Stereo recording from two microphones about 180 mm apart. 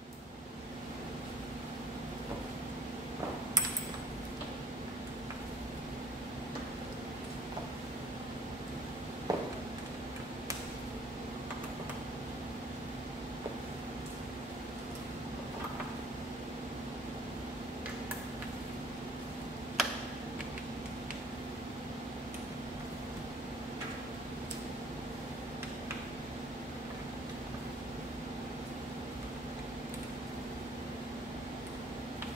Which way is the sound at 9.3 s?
20° right (ahead or behind).